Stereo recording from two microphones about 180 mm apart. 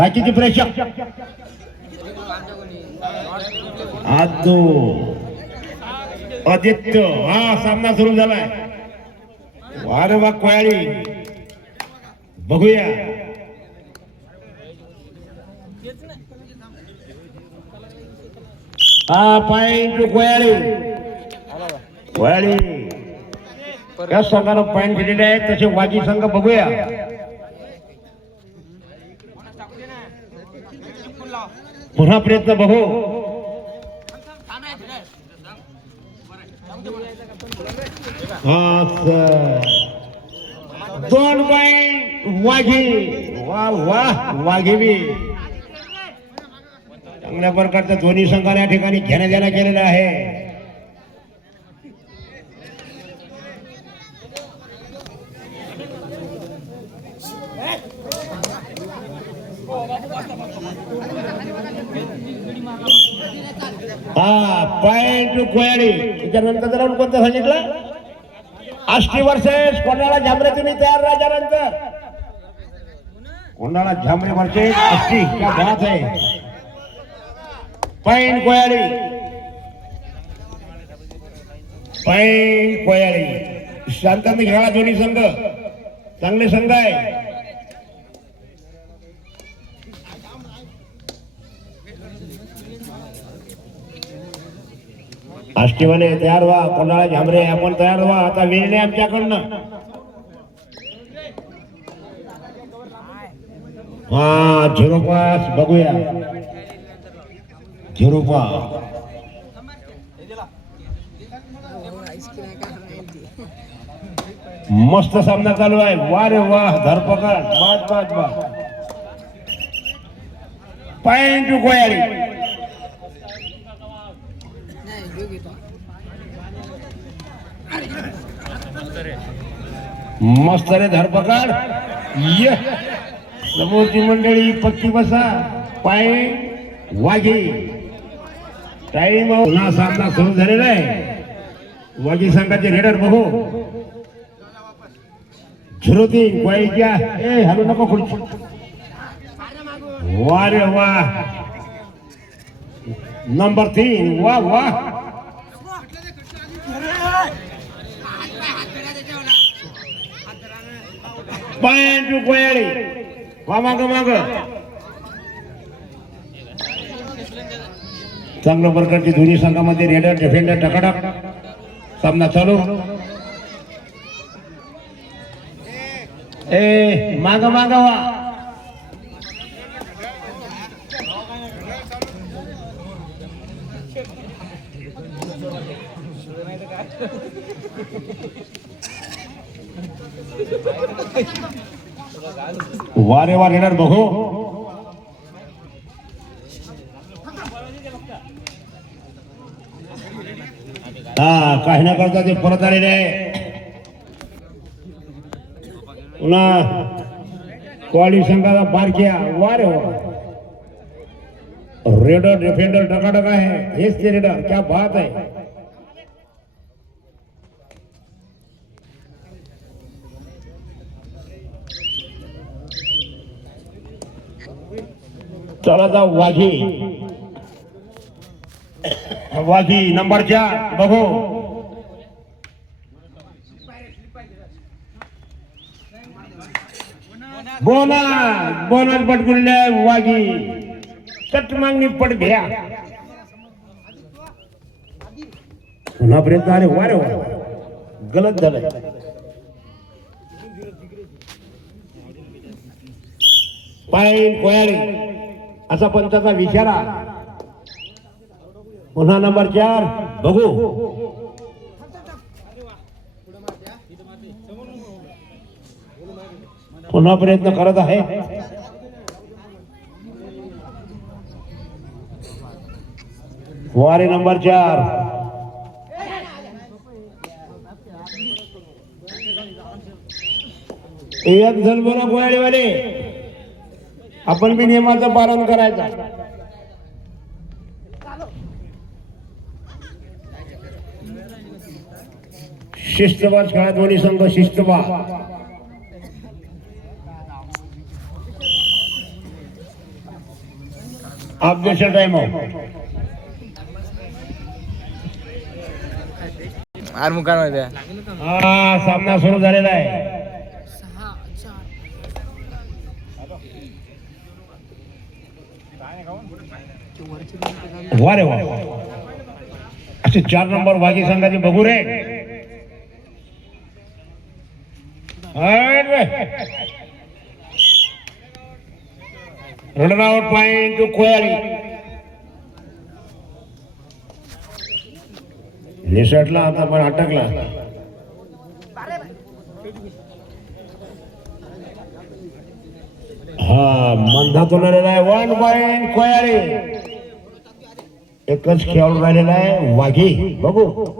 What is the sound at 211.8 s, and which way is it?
A man's voice, 55° right (ahead or behind).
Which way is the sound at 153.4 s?
15° left (ahead or behind).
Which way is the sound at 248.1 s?
45° right (ahead or behind).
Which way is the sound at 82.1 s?
55° right (ahead or behind).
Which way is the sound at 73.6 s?
20° left (ahead or behind).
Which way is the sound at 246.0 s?
60° right (ahead or behind).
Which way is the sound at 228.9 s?
15° left (ahead or behind).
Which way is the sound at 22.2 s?
15° right (ahead or behind).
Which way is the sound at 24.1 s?
10° left (ahead or behind).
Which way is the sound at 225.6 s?
35° right (ahead or behind).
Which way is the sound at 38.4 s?
45° right (ahead or behind).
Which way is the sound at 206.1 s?
45° right (ahead or behind).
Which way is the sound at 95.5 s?
40° right (ahead or behind).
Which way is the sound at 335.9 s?
60° right (ahead or behind).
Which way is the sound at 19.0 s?
30° right (ahead or behind).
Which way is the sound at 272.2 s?
60° left (ahead or behind).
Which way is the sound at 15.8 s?
15° right (ahead or behind).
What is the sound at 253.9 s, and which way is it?
A man's voice, 35° right (ahead or behind).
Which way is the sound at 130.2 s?
30° right (ahead or behind).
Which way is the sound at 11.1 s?
55° right (ahead or behind).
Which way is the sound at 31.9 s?
10° left (ahead or behind).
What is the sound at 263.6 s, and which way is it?
Chopping, 25° right (ahead or behind).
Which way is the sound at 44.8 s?
35° right (ahead or behind).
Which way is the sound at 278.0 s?
15° left (ahead or behind).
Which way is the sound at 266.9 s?
5° right (ahead or behind).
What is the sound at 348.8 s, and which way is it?
A man's voice, 5° left (ahead or behind).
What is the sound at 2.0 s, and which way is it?
A man's voice, 25° right (ahead or behind).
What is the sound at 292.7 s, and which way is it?
A man's voice, 60° right (ahead or behind).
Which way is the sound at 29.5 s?
10° right (ahead or behind).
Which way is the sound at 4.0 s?
55° right (ahead or behind).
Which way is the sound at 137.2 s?
30° right (ahead or behind).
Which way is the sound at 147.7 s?
20° left (ahead or behind).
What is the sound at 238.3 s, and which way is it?
A man's voice, 10° right (ahead or behind).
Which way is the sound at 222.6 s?
25° right (ahead or behind).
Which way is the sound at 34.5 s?
10° right (ahead or behind).